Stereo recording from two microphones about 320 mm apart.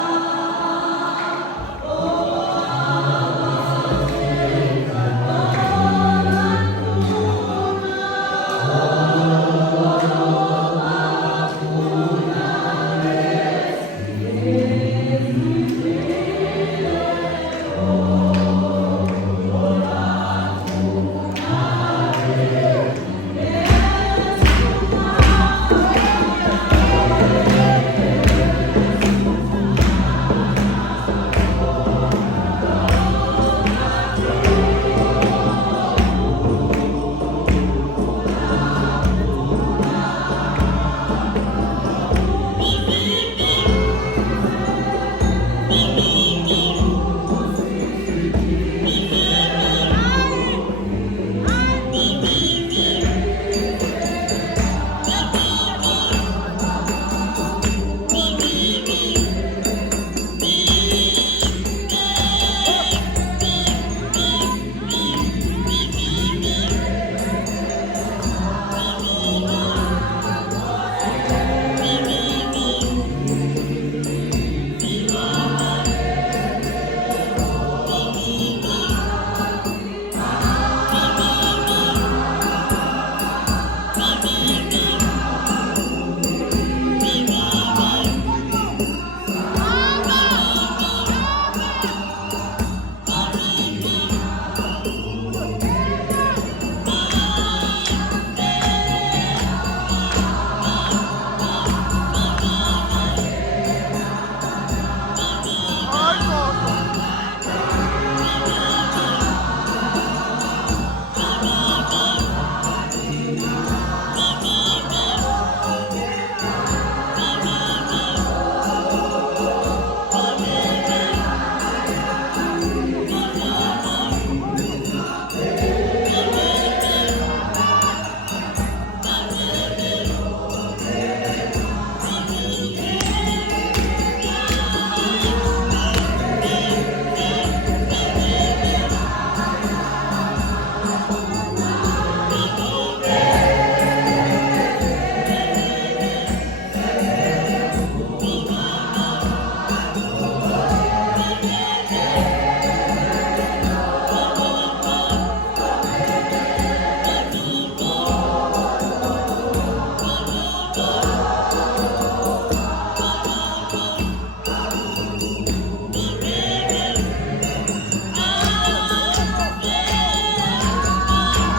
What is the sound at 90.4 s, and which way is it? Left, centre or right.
Music, right.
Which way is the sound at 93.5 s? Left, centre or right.
Right.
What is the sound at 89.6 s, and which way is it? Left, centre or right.
Music, centre.